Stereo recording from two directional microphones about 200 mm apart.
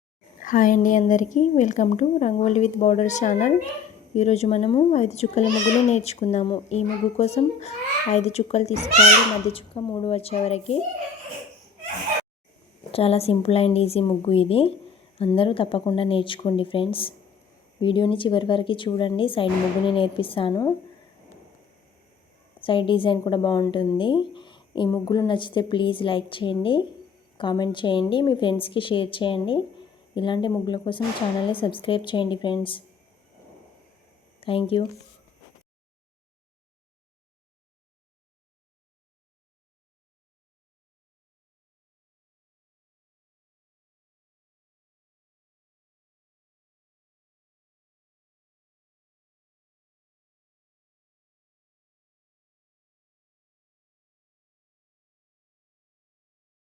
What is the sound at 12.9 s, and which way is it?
Speech, 30° left (ahead or behind).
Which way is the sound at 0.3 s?
40° left (ahead or behind).